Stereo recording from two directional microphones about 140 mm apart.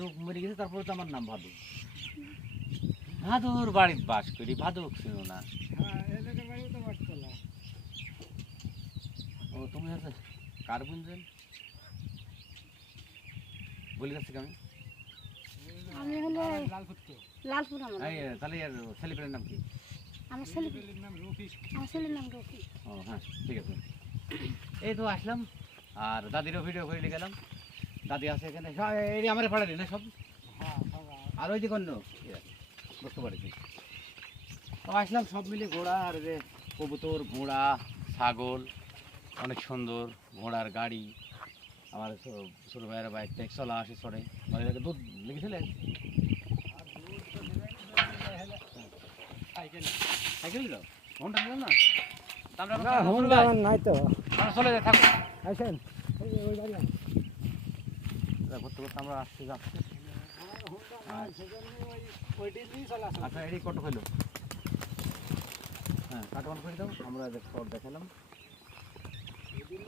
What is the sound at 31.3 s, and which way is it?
Speech, 15° left (ahead or behind).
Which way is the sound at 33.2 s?
25° left (ahead or behind).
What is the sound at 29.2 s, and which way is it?
Speech, 20° left (ahead or behind).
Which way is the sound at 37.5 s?
Centre (ahead or behind).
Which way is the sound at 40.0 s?
10° left (ahead or behind).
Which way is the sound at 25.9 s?
15° left (ahead or behind).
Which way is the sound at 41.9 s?
10° left (ahead or behind).